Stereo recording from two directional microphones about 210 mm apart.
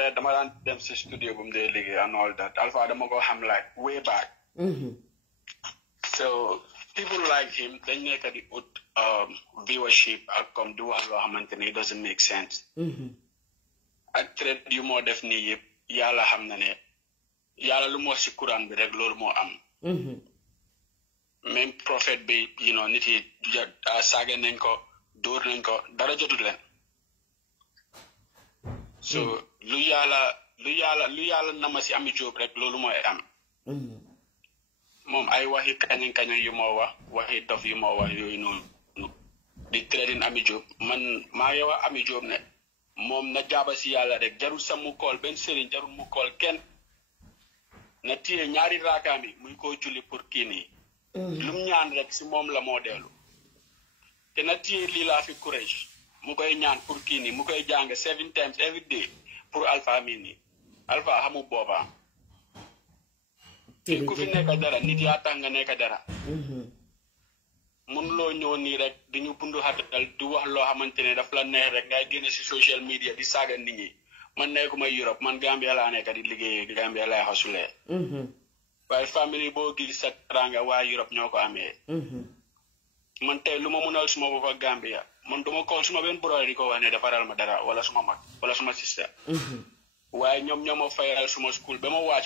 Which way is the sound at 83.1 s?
40° left (ahead or behind).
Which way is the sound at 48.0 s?
40° left (ahead or behind).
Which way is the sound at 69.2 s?
40° left (ahead or behind).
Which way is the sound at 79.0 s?
40° left (ahead or behind).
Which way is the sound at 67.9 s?
40° left (ahead or behind).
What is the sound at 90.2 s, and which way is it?
A man's voice, 45° left (ahead or behind).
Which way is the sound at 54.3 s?
40° left (ahead or behind).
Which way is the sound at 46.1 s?
45° left (ahead or behind).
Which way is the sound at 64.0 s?
40° left (ahead or behind).